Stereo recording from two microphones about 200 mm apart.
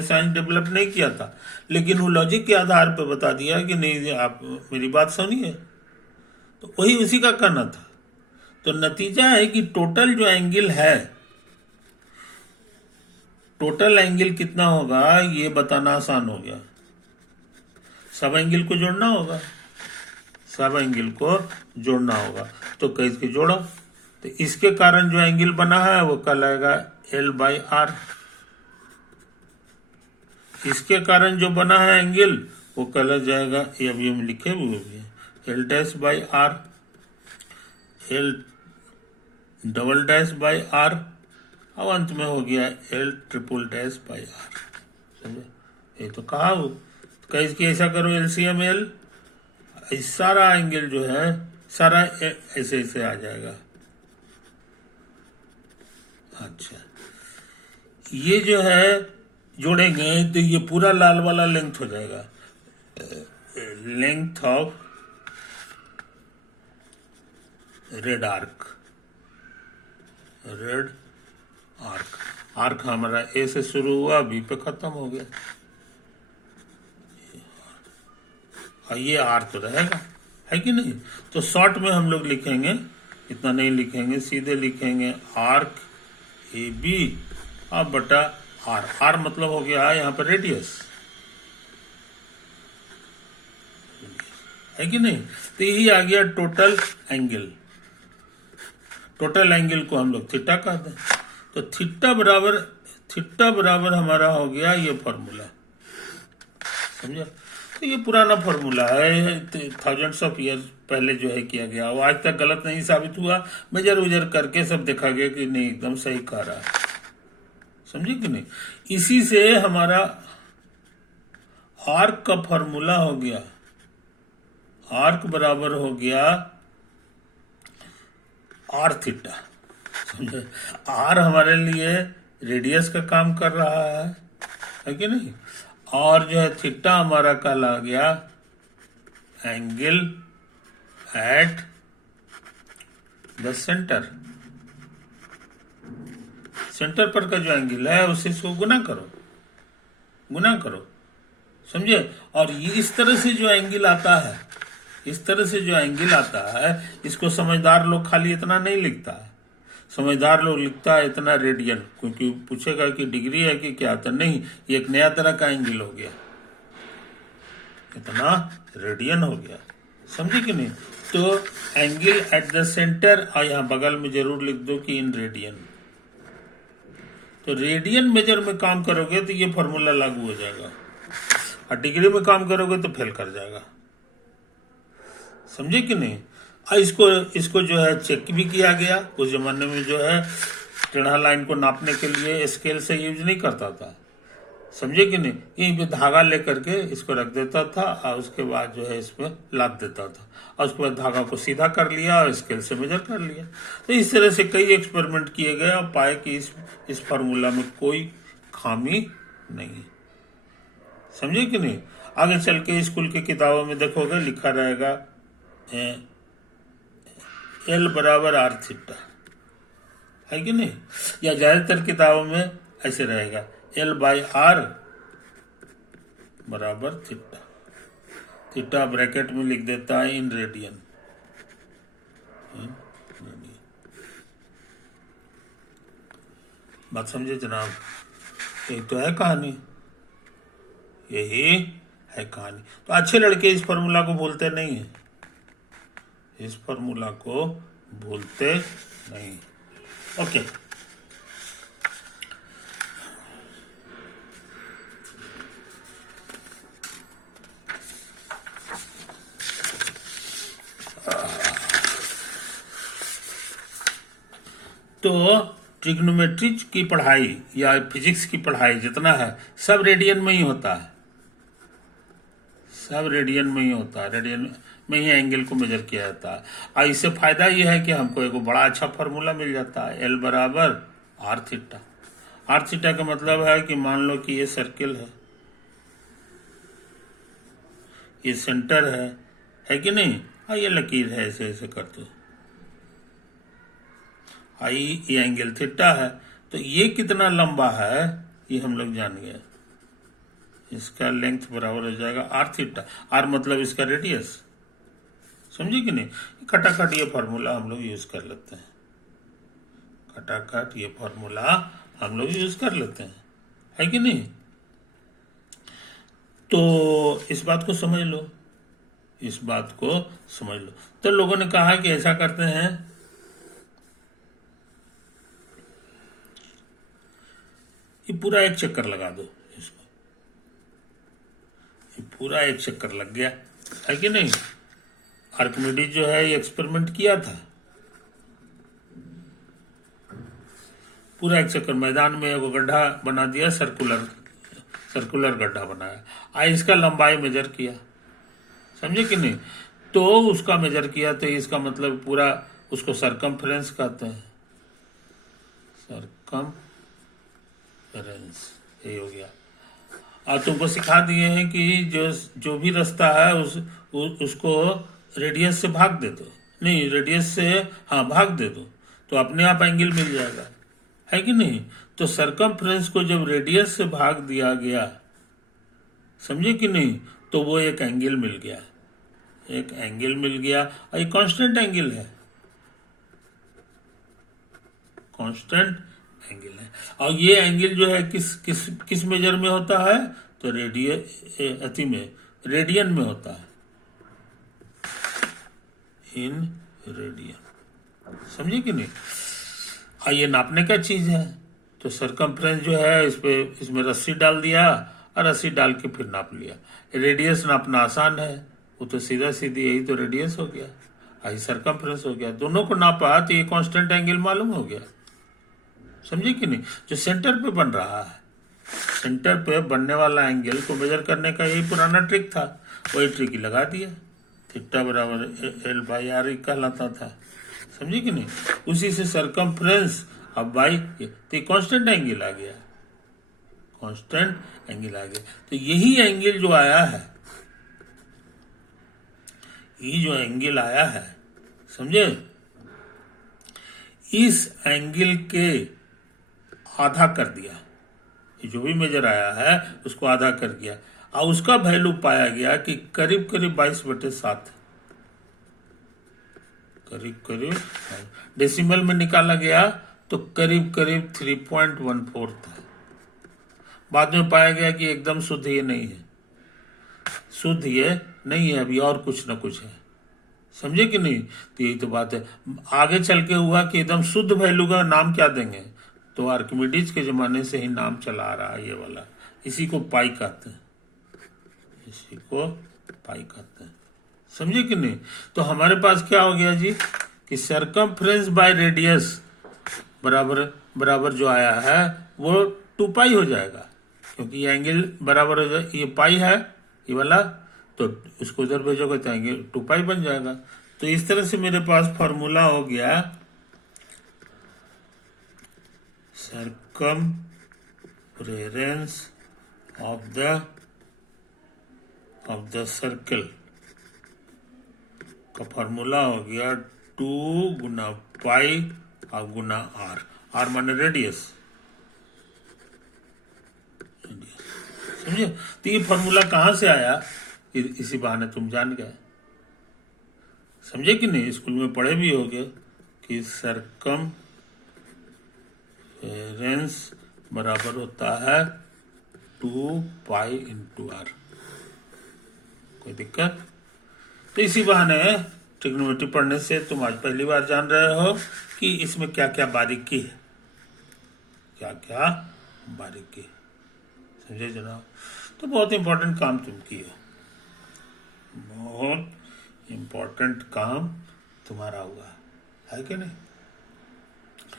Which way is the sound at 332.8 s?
30° left (ahead or behind).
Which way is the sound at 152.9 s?
25° left (ahead or behind).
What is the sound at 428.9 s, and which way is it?
A man's voice, 30° left (ahead or behind).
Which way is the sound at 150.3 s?
25° left (ahead or behind).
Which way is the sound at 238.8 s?
15° left (ahead or behind).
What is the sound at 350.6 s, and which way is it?
A man's voice, 25° left (ahead or behind).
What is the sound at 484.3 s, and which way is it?
A man's voice, 25° left (ahead or behind).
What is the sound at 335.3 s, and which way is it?
A man's voice, 25° left (ahead or behind).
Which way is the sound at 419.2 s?
25° left (ahead or behind).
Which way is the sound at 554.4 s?
15° left (ahead or behind).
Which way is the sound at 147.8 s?
20° left (ahead or behind).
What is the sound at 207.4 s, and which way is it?
Speech, 25° left (ahead or behind).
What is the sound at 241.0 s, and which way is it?
A man's voice, 15° left (ahead or behind).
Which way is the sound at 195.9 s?
20° left (ahead or behind).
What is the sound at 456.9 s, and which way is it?
A man's voice, 25° left (ahead or behind).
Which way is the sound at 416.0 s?
25° left (ahead or behind).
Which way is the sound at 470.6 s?
20° left (ahead or behind).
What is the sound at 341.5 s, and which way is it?
A man's voice, 30° left (ahead or behind).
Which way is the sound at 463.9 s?
25° left (ahead or behind).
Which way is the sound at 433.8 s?
25° left (ahead or behind).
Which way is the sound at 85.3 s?
30° left (ahead or behind).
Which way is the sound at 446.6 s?
25° left (ahead or behind).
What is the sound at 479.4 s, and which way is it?
A man's voice, 25° left (ahead or behind).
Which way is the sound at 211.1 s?
15° left (ahead or behind).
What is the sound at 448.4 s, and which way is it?
A man's voice, 25° left (ahead or behind).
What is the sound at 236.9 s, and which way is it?
A man's voice, 15° left (ahead or behind).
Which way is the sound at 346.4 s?
25° left (ahead or behind).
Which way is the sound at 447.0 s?
30° left (ahead or behind).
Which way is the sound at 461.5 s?
25° left (ahead or behind).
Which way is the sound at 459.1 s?
25° left (ahead or behind).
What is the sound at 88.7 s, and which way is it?
A man's voice, 30° left (ahead or behind).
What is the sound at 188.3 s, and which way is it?
Speech, 15° left (ahead or behind).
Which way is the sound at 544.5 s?
20° left (ahead or behind).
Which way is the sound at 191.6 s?
20° left (ahead or behind).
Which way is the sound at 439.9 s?
30° left (ahead or behind).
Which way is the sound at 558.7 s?
20° left (ahead or behind).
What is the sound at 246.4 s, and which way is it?
Speech, 20° left (ahead or behind).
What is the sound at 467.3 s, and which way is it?
A man's voice, 20° left (ahead or behind).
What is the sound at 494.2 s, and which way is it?
A man's voice, 25° left (ahead or behind).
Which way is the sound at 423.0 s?
30° left (ahead or behind).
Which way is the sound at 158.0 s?
25° left (ahead or behind).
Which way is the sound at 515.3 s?
35° left (ahead or behind).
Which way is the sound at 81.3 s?
30° left (ahead or behind).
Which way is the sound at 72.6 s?
25° left (ahead or behind).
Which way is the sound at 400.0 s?
20° left (ahead or behind).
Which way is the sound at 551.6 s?
15° left (ahead or behind).